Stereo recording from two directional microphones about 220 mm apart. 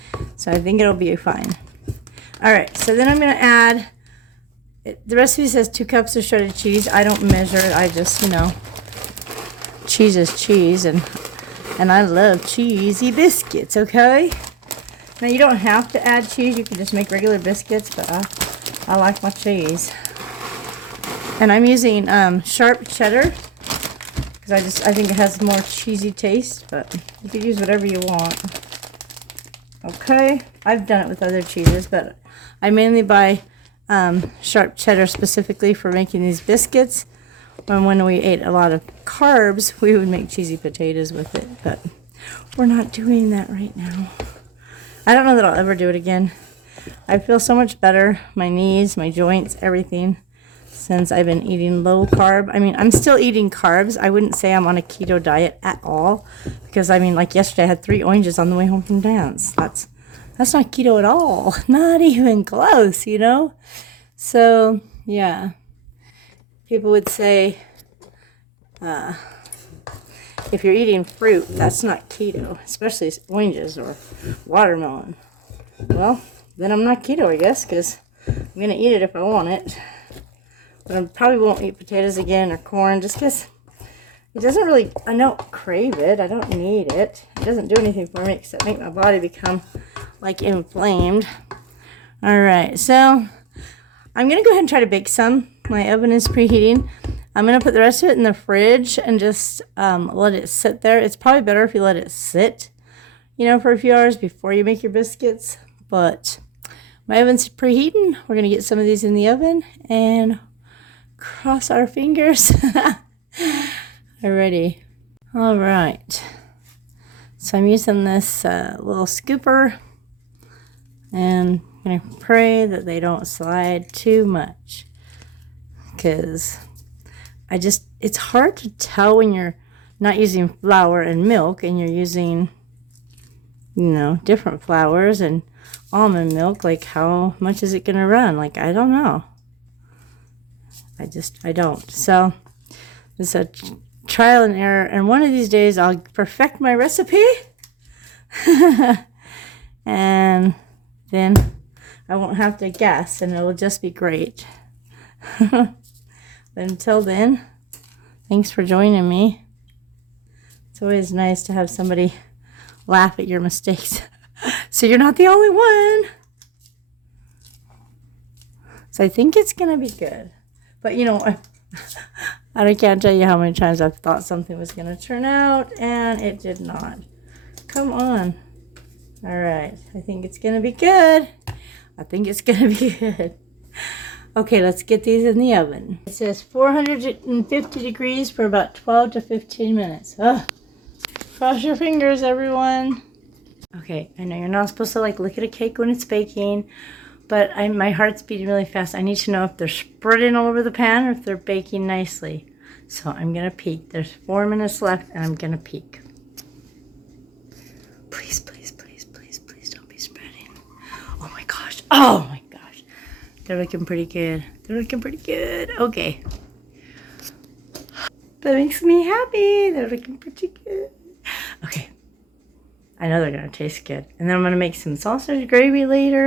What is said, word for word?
So I think it'll be fine. All right, so then I'm going to add, the recipe says two cups of shredded cheese. I don't measure it. I just, you know, cheese is cheese, and and I love cheesy biscuits, okay? Now, you don't have to add cheese. You can just make regular biscuits, but I, I like my cheese. And I'm using um, sharp cheddar because I just I think it has more cheesy taste, but you could use whatever you want. Okay, I've done it with other cheeses, but I mainly buy um, sharp cheddar specifically for making these biscuits. And when we ate a lot of carbs, we would make cheesy potatoes with it, but we're not doing that right now. I don't know that I'll ever do it again. I feel so much better, my knees, my joints, everything, since I've been eating low carb. I mean, I'm still eating carbs. I wouldn't say I'm on a keto diet at all, because I mean, like yesterday I had three oranges on the way home from dance. That's that's not keto at all. Not even close, you know? So, yeah. People would say, uh, if you're eating fruit, that's not keto, especially oranges or watermelon. Well, then I'm not keto, I guess, because I'm going to eat it if I want it. But I probably won't eat potatoes again or corn, just because it doesn't really, I don't crave it. I don't need it. It doesn't do anything for me except make my body become, like, inflamed. All right, so I'm going to go ahead and try to bake some. My oven is preheating. I'm going to put the rest of it in the fridge and just um, let it sit there. It's probably better if you let it sit, you know, for a few hours before you make your biscuits. But my oven's preheating. We're going to get some of these in the oven and cross our fingers. Alrighty. All right. So I'm using this uh, little scooper, and I'm going to pray that they don't slide too much, because I just, it's hard to tell when you're not using flour and milk and you're using, you know, different flours and almond milk. Like, how much is it going to run? Like, I don't know. I just, I don't. So, it's a trial and error. And one of these days, I'll perfect my recipe. And then I won't have to guess, and it'll just be great. But until then, thanks for joining me. It's always nice to have somebody laugh at your mistakes. So you're not the only one. So I think it's going to be good. But, you know, I, I can't tell you how many times I've thought something was going to turn out, and it did not. Come on. All right. I think it's going to be good. I think it's going to be good. Okay, let's get these in the oven. It says four hundred fifty degrees for about twelve to fifteen minutes. Ugh. Cross your fingers, everyone. Okay, I know you're not supposed to like look at a cake when it's baking, but I, my heart's beating really fast. I need to know if they're spreading all over the pan or if they're baking nicely. So I'm going to peek. There's four minutes left, and I'm going to peek. Please, please, please, please, please don't be spreading. Oh my gosh. Oh my gosh. They're looking pretty good. They're looking pretty good. Okay. That makes me happy. They're looking pretty good. Okay. I know they're going to taste good. And then I'm going to make some sausage gravy later.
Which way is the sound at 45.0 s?
55° right (ahead or behind).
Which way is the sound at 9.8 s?
55° right (ahead or behind).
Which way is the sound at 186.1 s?
10° left (ahead or behind).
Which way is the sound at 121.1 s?
50° right (ahead or behind).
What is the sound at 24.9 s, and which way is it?
A woman's voice, 50° right (ahead or behind).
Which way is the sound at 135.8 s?
55° right (ahead or behind).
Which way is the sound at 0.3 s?
50° right (ahead or behind).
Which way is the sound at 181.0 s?
55° right (ahead or behind).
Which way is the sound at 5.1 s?
55° right (ahead or behind).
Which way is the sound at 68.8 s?
55° right (ahead or behind).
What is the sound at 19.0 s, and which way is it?
Speech, 45° right (ahead or behind).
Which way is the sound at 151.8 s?
55° right (ahead or behind).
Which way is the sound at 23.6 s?
30° right (ahead or behind).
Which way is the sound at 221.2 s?
5° left (ahead or behind).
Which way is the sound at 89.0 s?
45° right (ahead or behind).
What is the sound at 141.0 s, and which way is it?
Speech, 55° right (ahead or behind).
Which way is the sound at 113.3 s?
45° right (ahead or behind).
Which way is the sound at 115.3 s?
50° right (ahead or behind).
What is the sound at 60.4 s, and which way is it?
Speech, 55° right (ahead or behind).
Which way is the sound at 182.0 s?
55° right (ahead or behind).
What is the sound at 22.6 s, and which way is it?
A woman's voice, 50° right (ahead or behind).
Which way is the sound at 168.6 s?
55° right (ahead or behind).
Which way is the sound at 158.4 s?
55° right (ahead or behind).